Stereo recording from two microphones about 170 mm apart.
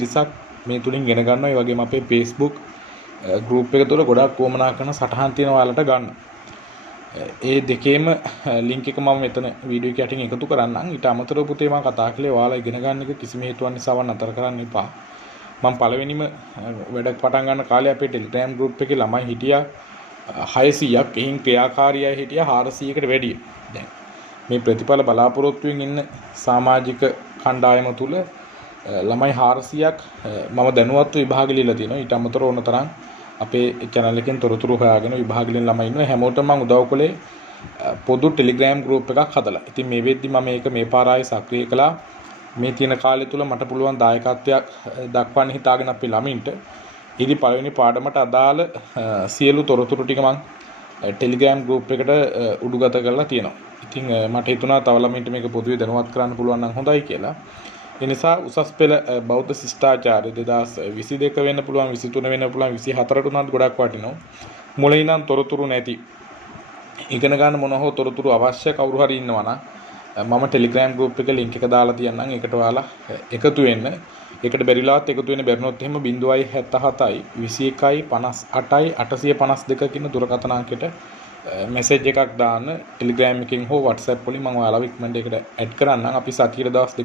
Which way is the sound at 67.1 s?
35° right (ahead or behind).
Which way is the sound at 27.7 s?
45° right (ahead or behind).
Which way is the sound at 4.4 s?
30° right (ahead or behind).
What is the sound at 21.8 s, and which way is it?
Speech, 40° right (ahead or behind).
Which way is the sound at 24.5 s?
35° right (ahead or behind).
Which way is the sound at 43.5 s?
35° right (ahead or behind).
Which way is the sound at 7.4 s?
35° right (ahead or behind).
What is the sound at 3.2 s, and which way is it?
Speech, 35° right (ahead or behind).